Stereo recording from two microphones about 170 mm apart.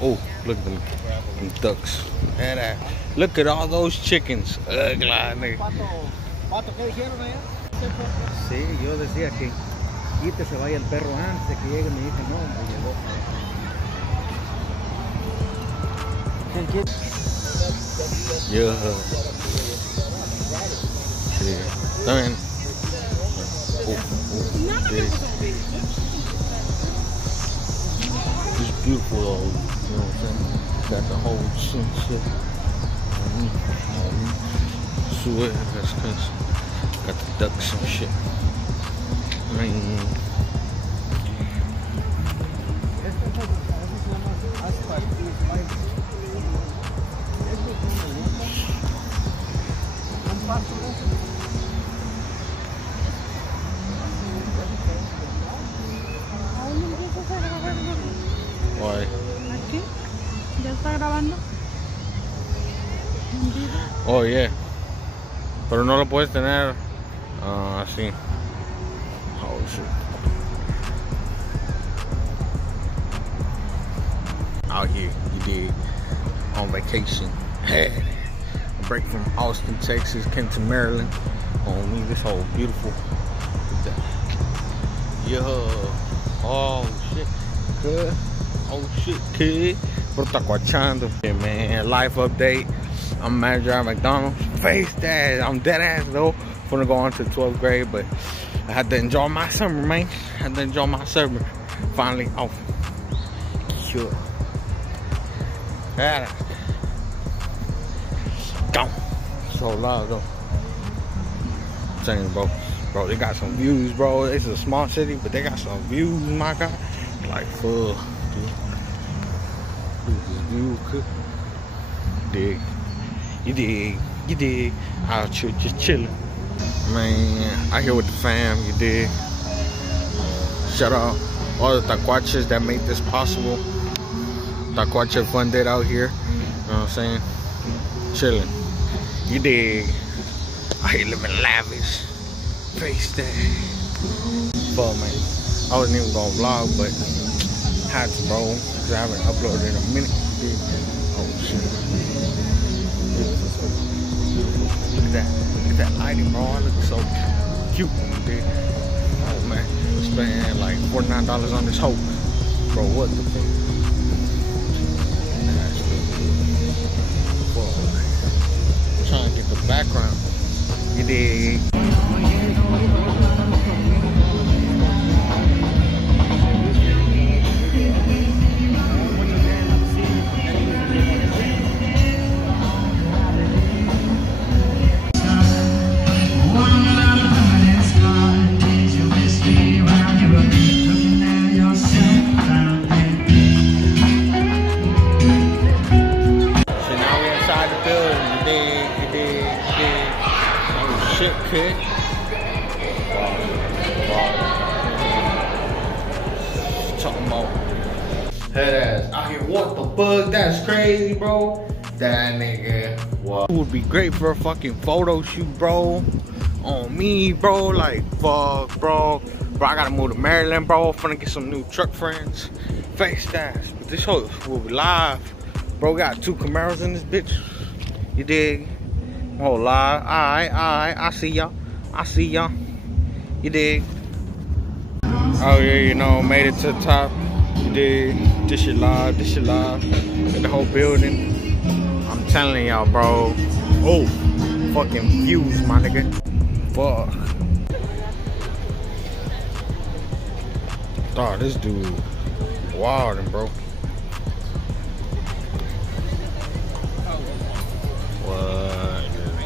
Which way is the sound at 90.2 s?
20° right (ahead or behind).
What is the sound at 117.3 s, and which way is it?
Speech, 20° right (ahead or behind).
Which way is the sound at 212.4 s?
15° right (ahead or behind).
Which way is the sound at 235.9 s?
5° right (ahead or behind).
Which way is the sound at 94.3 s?
10° right (ahead or behind).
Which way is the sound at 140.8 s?
Centre (ahead or behind).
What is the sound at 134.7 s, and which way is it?
Speech, centre (ahead or behind).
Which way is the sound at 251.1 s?
Centre (ahead or behind).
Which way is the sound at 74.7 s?
15° right (ahead or behind).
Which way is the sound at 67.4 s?
15° right (ahead or behind).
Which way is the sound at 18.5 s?
5° right (ahead or behind).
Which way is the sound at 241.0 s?
50° right (ahead or behind).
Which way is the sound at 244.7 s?
15° right (ahead or behind).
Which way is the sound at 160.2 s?
5° right (ahead or behind).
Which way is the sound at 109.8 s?
25° left (ahead or behind).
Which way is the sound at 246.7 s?
5° left (ahead or behind).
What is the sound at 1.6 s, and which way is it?
Speech, 5° right (ahead or behind).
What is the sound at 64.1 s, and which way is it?
Vehicle, centre (ahead or behind).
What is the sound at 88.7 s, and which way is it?
Speech, 5° right (ahead or behind).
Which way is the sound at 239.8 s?
85° right.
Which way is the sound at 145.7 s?
Centre (ahead or behind).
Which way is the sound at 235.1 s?
5° right (ahead or behind).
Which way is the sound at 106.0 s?
10° left (ahead or behind).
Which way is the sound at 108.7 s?
Centre (ahead or behind).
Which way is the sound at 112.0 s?
10° right (ahead or behind).